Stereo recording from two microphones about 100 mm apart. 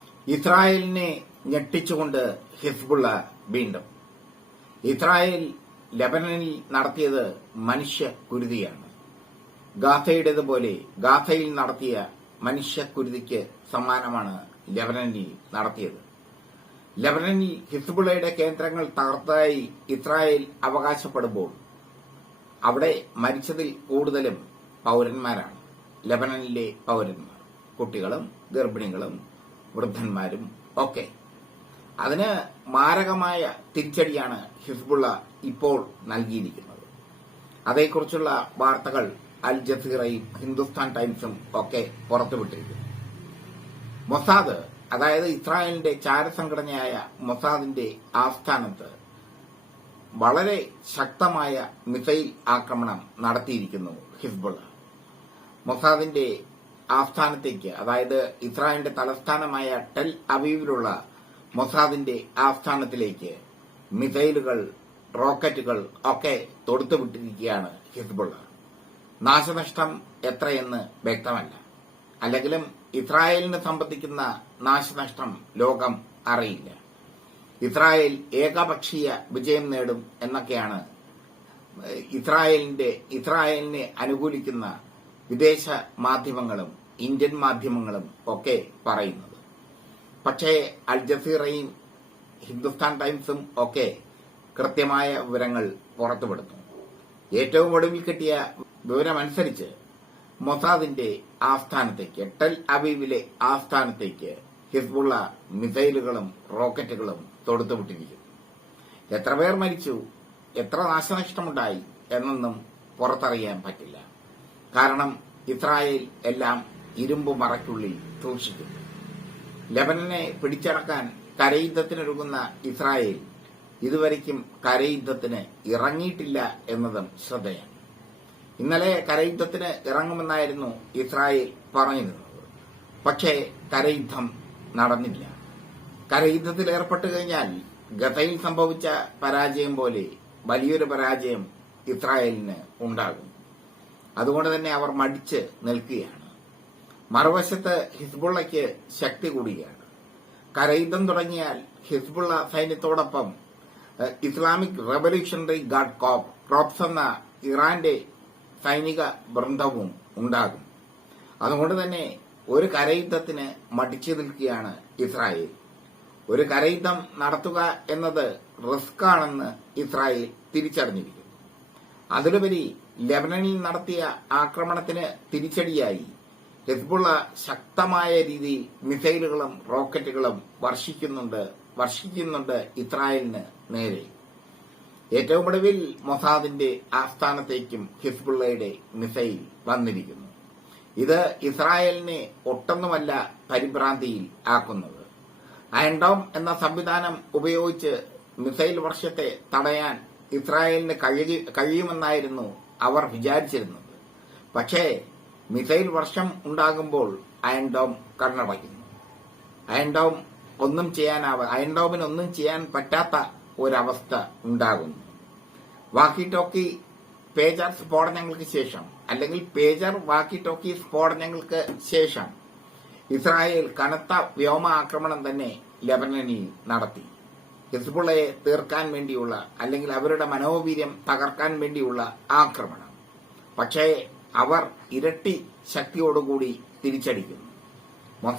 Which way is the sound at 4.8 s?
10° right (ahead or behind).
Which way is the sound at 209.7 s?
5° right (ahead or behind).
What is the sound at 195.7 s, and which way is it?
Speech, 10° right (ahead or behind).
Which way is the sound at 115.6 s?
Centre (ahead or behind).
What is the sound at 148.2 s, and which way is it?
A man's voice, 15° right (ahead or behind).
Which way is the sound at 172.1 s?
10° right (ahead or behind).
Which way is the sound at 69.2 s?
10° right (ahead or behind).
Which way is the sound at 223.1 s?
5° right (ahead or behind).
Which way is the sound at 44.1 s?
10° right (ahead or behind).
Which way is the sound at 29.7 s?
5° right (ahead or behind).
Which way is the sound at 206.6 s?
Centre (ahead or behind).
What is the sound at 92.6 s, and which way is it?
Speech, 10° right (ahead or behind).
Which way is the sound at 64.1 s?
15° right (ahead or behind).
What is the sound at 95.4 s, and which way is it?
Speech, 10° right (ahead or behind).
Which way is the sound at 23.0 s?
5° right (ahead or behind).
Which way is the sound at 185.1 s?
10° right (ahead or behind).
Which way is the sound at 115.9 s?
15° right (ahead or behind).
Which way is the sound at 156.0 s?
15° right (ahead or behind).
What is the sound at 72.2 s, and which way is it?
Speech, 10° right (ahead or behind).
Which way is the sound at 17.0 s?
10° right (ahead or behind).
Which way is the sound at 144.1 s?
5° right (ahead or behind).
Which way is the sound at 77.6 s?
5° right (ahead or behind).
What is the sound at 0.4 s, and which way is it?
Speech, 10° right (ahead or behind).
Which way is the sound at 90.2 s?
10° right (ahead or behind).